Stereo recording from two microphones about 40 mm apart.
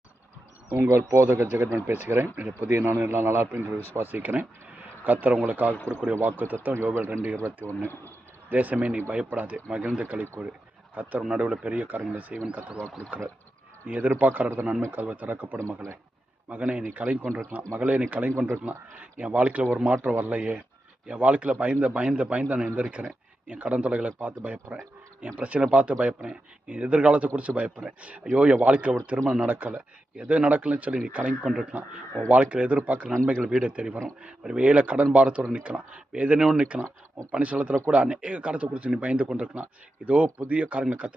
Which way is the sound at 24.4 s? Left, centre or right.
Right.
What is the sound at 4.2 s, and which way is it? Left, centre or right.
Speech, right.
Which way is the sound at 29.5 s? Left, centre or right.
Right.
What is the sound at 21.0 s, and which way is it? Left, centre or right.
Speech, right.